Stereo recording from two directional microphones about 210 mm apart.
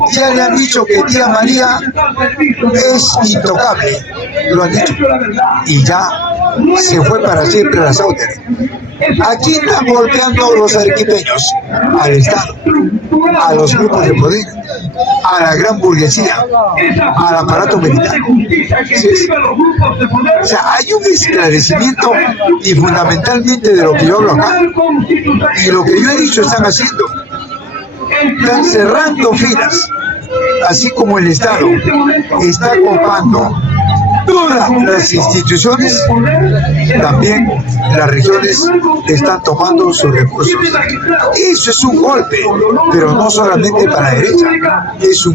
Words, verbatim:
ya le han dicho que tía María es intocable, lo han dicho, y ya se fue para siempre a la Sauter. Aquí están golpeando los arequipeños, al Estado, a los grupos de poder, a la gran burguesía, al aparato militar. ¿Sí? O sea, hay un esclarecimiento y fundamentalmente de lo que yo hablo acá y lo que yo he dicho están haciendo. Están cerrando filas, así como el Estado está copando todas las instituciones, también las regiones están tomando sus recursos. Eso es un golpe, pero no solamente para la derecha, es un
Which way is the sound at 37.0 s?
10° left (ahead or behind).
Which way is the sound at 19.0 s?
15° left (ahead or behind).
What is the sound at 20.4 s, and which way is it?
Speech, 10° left (ahead or behind).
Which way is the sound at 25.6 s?
10° left (ahead or behind).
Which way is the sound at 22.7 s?
10° left (ahead or behind).